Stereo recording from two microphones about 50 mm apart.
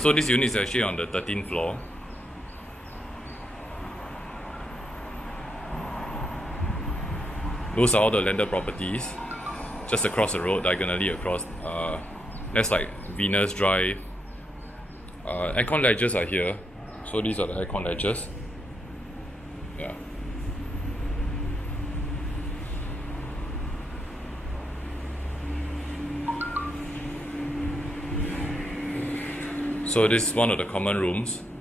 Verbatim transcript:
So this unit is actually on the thirteenth floor. Those are all the landed properties, just across the road, diagonally across. Uh, that's like Venus Drive. Uh, aircon ledges are here, so these are the aircon ledges. Yeah. So this is one of the common rooms.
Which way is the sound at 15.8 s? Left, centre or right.
Left.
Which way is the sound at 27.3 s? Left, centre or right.
Centre.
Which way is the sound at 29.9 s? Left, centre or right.
Left.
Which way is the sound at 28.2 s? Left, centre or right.
Left.